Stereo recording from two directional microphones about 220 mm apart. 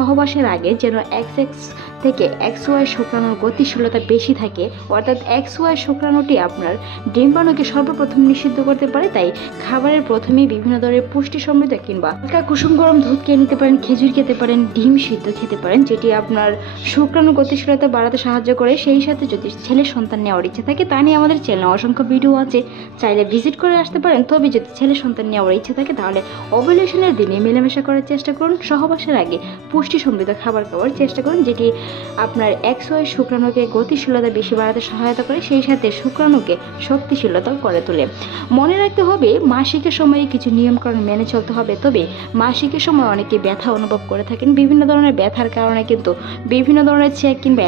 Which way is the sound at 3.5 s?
45° right (ahead or behind).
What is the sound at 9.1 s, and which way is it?
A woman's voice, 45° right (ahead or behind).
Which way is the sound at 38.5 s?
45° right (ahead or behind).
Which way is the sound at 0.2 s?
45° right (ahead or behind).